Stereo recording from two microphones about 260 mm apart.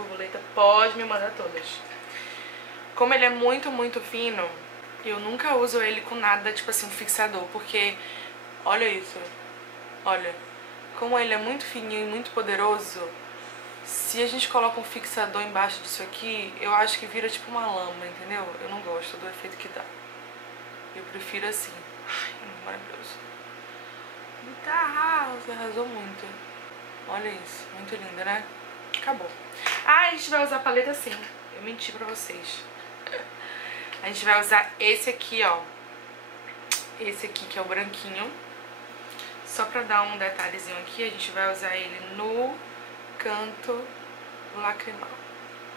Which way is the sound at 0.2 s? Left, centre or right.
Centre.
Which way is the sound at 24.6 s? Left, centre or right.
Centre.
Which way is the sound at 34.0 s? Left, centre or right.
Centre.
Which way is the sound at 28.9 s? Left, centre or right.
Centre.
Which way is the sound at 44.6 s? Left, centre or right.
Centre.